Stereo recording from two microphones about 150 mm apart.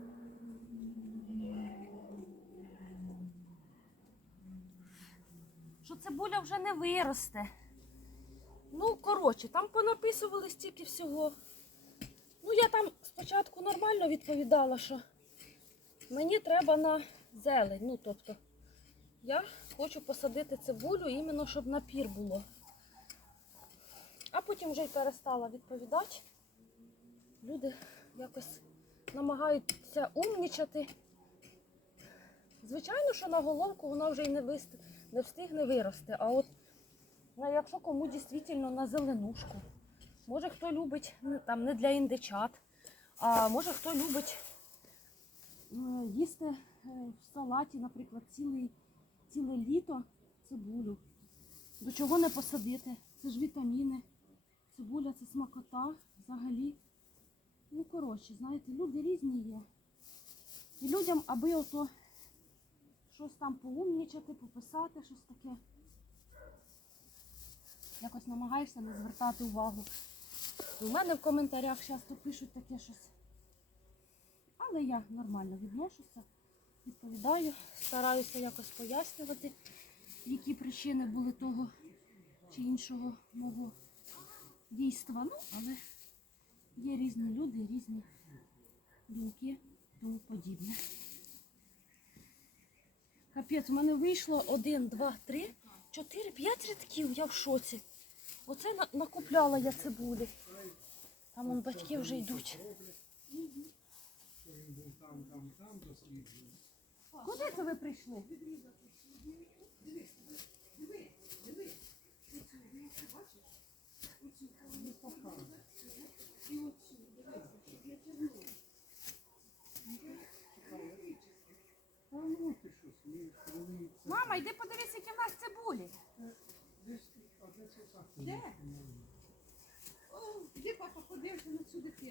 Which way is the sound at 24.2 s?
40° left (ahead or behind).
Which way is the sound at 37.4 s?
15° left (ahead or behind).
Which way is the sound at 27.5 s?
25° left (ahead or behind).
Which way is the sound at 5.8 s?
5° left (ahead or behind).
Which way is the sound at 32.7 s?
20° left (ahead or behind).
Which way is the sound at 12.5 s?
40° left (ahead or behind).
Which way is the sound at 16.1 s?
40° left (ahead or behind).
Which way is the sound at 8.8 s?
30° left (ahead or behind).